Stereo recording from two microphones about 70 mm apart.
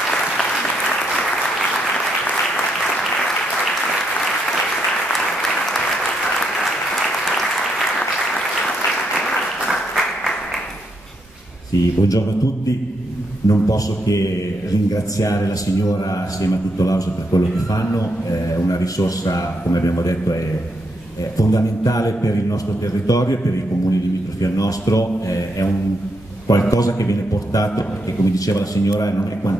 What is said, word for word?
Sì, buongiorno a tutti. Non posso che ringraziare la signora assieme a tutto l'A U S per quello che fanno. È una risorsa, come abbiamo detto, è, è fondamentale per il nostro territorio e per i comuni limitrofi al nostro. È, è un qualcosa che viene portato e, come diceva la signora, non è quanto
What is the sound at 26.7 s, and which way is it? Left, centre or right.
A man's voice, left.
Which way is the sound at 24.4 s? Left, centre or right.
Left.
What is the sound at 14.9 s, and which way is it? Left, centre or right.
A man's voice, left.